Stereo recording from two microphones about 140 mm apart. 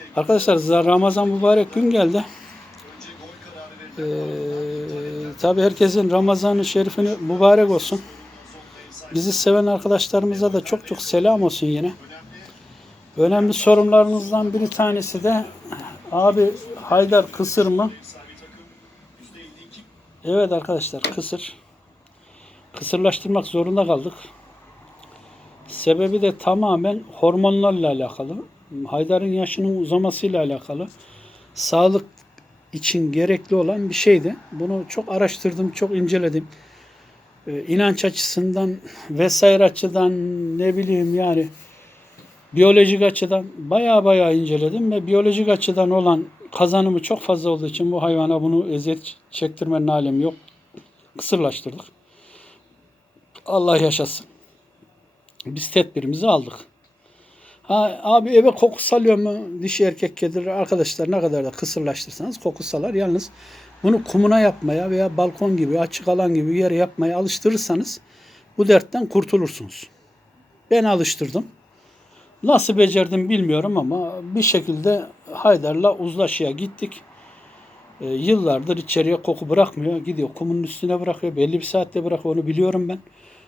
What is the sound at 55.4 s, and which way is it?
A man's voice, 10° left (ahead or behind).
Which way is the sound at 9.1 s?
Centre (ahead or behind).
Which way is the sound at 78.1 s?
15° left (ahead or behind).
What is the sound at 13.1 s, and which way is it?
Speech, 5° left (ahead or behind).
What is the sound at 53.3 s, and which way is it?
A man's voice, 10° left (ahead or behind).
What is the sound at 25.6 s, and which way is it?
Speech, 10° left (ahead or behind).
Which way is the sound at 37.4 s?
Centre (ahead or behind).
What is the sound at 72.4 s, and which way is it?
A man's voice, 10° left (ahead or behind).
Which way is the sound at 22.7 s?
10° left (ahead or behind).